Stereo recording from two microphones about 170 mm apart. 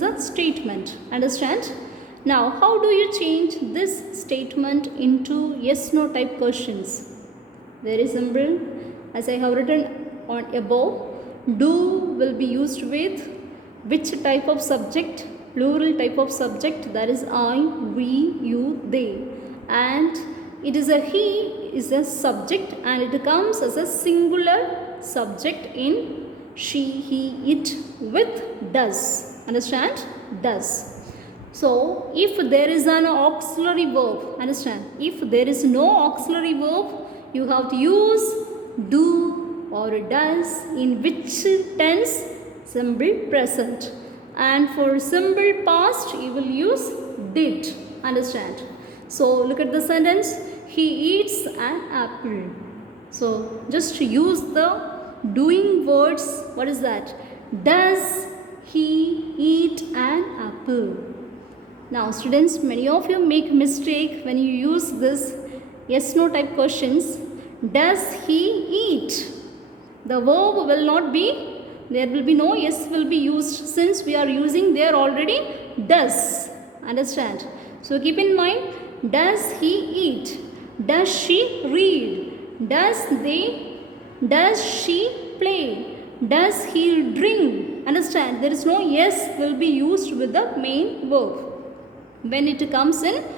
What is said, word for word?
the statement. Understand? Now, how do you change this statement into yes no type questions? Very simple. As I have written on above, do will be used with which type of subject? Plural type of subject, that is I, we, you, they. And it is a he is a subject and it comes as a singular subject in she, he, it with does. Understand? Does. So, if there is an auxiliary verb, understand? If there is no auxiliary verb, you have to use do or does in which tense? Simple present. And for simple past, you will use did. Understand? So, look at the sentence. He eats an apple. So, just use the doing words. What is that? Does he eat an apple? Now, students, many of you make mistake when you use this yes no type questions. Does he eat? The verb will not be, there will be no yes will be used since we are using there already does. Understand? So keep in mind, does he eat? Does she read? Does they? Does she play? Does he drink? Understand? There is no yes will be used with the main verb when it comes in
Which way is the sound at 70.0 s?
50° right (ahead or behind).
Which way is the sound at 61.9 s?
50° right (ahead or behind).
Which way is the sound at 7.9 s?
50° right (ahead or behind).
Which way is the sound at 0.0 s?
50° right (ahead or behind).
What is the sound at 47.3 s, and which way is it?
A woman's voice, 60° right (ahead or behind).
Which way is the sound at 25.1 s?
50° right (ahead or behind).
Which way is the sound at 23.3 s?
50° right (ahead or behind).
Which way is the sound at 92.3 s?
45° right (ahead or behind).